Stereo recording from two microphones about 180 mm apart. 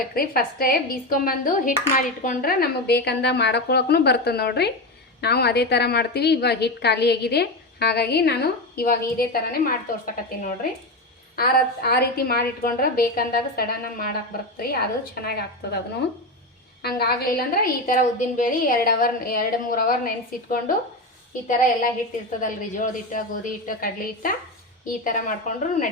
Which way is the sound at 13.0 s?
55° left (ahead or behind).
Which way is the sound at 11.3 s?
60° left (ahead or behind).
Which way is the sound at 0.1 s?
55° left (ahead or behind).